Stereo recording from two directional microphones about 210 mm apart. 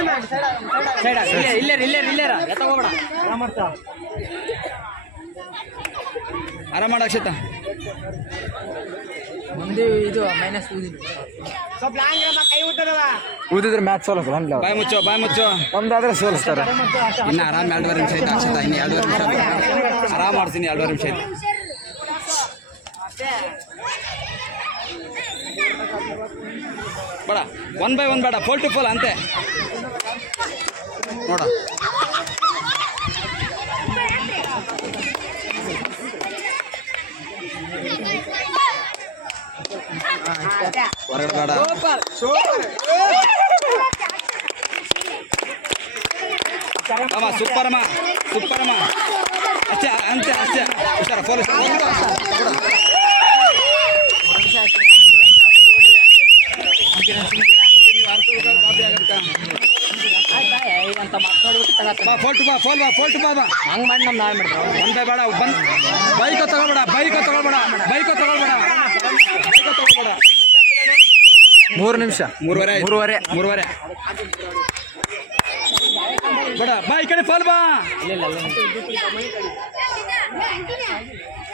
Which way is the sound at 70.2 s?
40° right (ahead or behind).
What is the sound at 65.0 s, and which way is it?
A man's voice, 55° left (ahead or behind).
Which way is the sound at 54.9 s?
40° right (ahead or behind).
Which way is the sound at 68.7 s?
30° right (ahead or behind).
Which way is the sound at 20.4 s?
45° left (ahead or behind).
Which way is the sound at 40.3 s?
40° right (ahead or behind).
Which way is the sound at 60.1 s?
35° right (ahead or behind).